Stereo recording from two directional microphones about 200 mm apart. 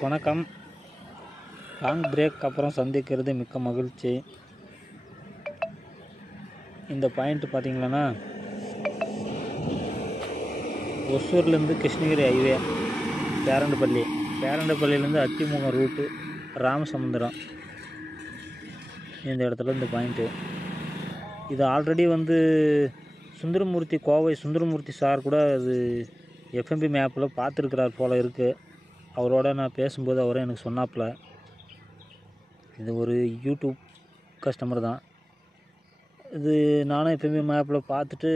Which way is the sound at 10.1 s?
45° left (ahead or behind).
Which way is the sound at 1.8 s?
Centre (ahead or behind).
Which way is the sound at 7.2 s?
Centre (ahead or behind).